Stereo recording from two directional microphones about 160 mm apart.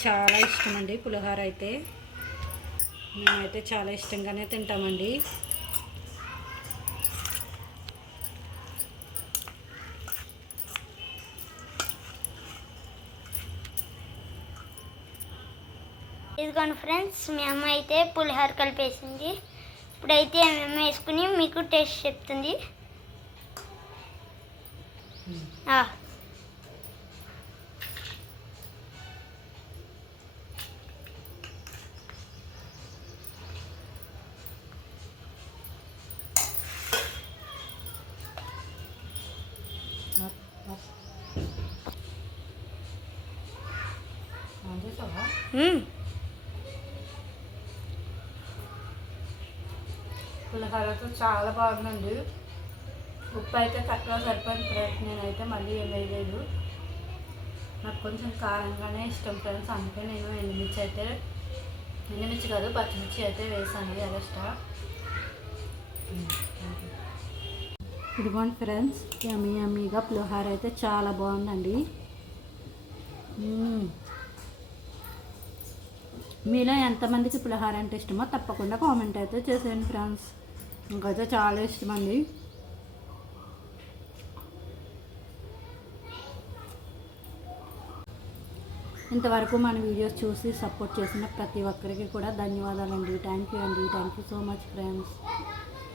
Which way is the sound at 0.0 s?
55° right (ahead or behind).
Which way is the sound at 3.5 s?
65° right (ahead or behind).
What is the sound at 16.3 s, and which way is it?
A child's voice, 5° left (ahead or behind).